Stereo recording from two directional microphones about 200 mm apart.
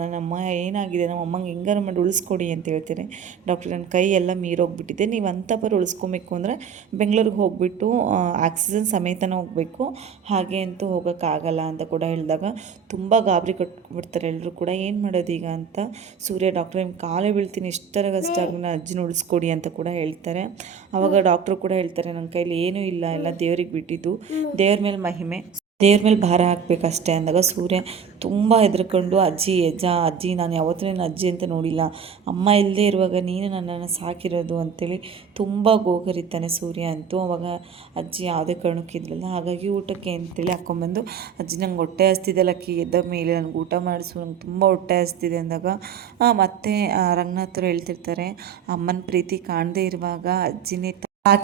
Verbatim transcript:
ನಮ್ಮ ಏನಾಗಿದೆ ನಮ್ಮ ಅಮ್ಮಂಗೆ ಹೆಂಗಾರ ಮಾಡಿ ಉಳಿಸ್ಕೊಡಿ ಅಂತ ಹೇಳ್ತೀನಿ. ಡಾಕ್ಟರ್ ನನ್ನ ಕೈ ಎಲ್ಲ ಮೀರೋಗ್ಬಿಟ್ಟಿದೆ, ನೀವು ಅಂಥ ಬರೋ ಉಳಿಸ್ಕೊಬೇಕು ಅಂದರೆ ಬೆಂಗಳೂರಿಗೆ ಹೋಗಿಬಿಟ್ಟು ಆಕ್ಸಿಜನ್ ಸಮೇತನ ಹೋಗಬೇಕು, ಹಾಗೆ ಅಂತೂ ಹೋಗೋಕ್ಕಾಗಲ್ಲ ಅಂತ ಕೂಡ ಹೇಳಿದಾಗ ತುಂಬ ಗಾಬರಿ ಕಟ್ಬಿಡ್ತಾರೆ ಎಲ್ಲರೂ ಕೂಡ. ಏನು ಮಾಡೋದು ಈಗ ಅಂತ ಸೂರ್ಯ ಡಾಕ್ಟ್ರ್ ನಿಮ್ಮ ಕಾಲೇ ಬೀಳ್ತೀನಿ ಇಷ್ಟರಗಷ್ಟ ನನ್ನ ಅಜ್ಜಿನ ಉಳಿಸ್ಕೊಡಿ ಅಂತ ಕೂಡ ಹೇಳ್ತಾರೆ. ಆವಾಗ ಡಾಕ್ಟ್ರು ಕೂಡ ಹೇಳ್ತಾರೆ ನನ್ನ ಕೈಲಿ ಏನೂ ಇಲ್ಲ, ಎಲ್ಲ ದೇವ್ರಿಗೆ ಬಿಟ್ಟಿದ್ದು, ದೇವ್ರ ಮೇಲೆ ಮಹಿಮೆ, ದೇವ್ರ ಮೇಲೆ ಭಾರ ಹಾಕಬೇಕಷ್ಟೇ ಅಂದಾಗ ಸೂರ್ಯ ತುಂಬ ಹೆದರ್ಕೊಂಡು ಅಜ್ಜಿ ಅಜ್ಜ ಅಜ್ಜಿ ನಾನು ಯಾವತ್ತೂ ನನ್ನ ಅಜ್ಜಿ ಅಂತ ನೋಡಿಲ್ಲ, ಅಮ್ಮ ಇಲ್ಲದೇ ಇರುವಾಗ ನೀನು ನನ್ನನ್ನು ಸಾಕಿರೋದು ಅಂತೇಳಿ ತುಂಬ ಗೋಗರಿತಾನೆ ಸೂರ್ಯ ಅಂತೂ. ಅವಾಗ ಅಜ್ಜಿ ಯಾವುದೇ ಕಾರಣಕ್ಕೂ ಇದ್ರಲ್ಲ, ಹಾಗಾಗಿ ಊಟಕ್ಕೆ ಅಂತೇಳಿ ಹಾಕ್ಕೊಂಬಂದು ಅಜ್ಜಿ ನಂಗೆ ಹೊಟ್ಟೆ ಹಸ್ತಿದೆಲ್ಲ ಕಿ ಎದ್ದ ಮೇಲೆ ನನಗೆ ಊಟ ಮಾಡಿಸು, ನಂಗೆ ತುಂಬ ಹೊಟ್ಟೆ ಹಸ್ತಿದೆ ಅಂದಾಗ ಮತ್ತೆ ರಂಗನಾಥರು ಹೇಳ್ತಿರ್ತಾರೆ ಅಮ್ಮನ ಪ್ರೀತಿ ಕಾಣದೇ ಇರುವಾಗ ಅಜ್ಜಿನೇ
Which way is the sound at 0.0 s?
35° right (ahead or behind).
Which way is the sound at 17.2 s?
35° right (ahead or behind).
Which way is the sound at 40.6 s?
50° right (ahead or behind).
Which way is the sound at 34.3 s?
25° right (ahead or behind).